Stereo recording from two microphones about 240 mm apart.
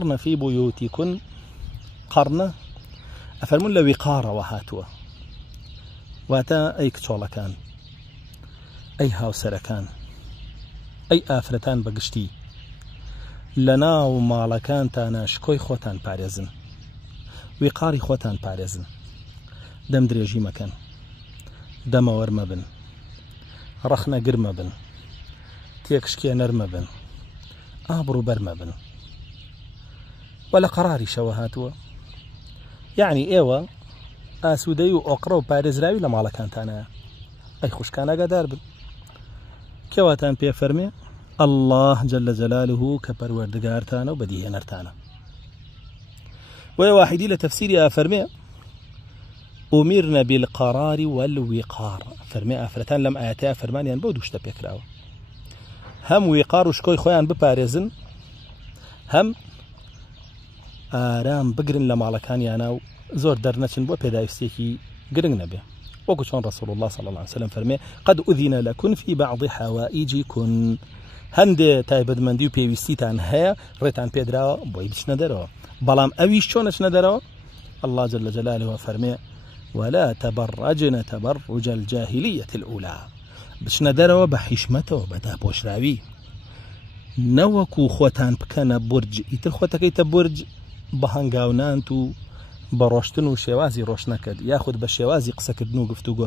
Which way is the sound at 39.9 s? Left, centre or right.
Centre.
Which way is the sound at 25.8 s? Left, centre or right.
Centre.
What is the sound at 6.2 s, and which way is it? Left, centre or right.
Speech, centre.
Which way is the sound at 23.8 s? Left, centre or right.
Centre.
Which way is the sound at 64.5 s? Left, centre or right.
Centre.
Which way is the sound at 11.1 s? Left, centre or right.
Centre.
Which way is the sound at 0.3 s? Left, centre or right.
Centre.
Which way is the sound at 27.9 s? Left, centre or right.
Centre.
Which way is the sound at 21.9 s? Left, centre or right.
Centre.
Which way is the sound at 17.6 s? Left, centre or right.
Centre.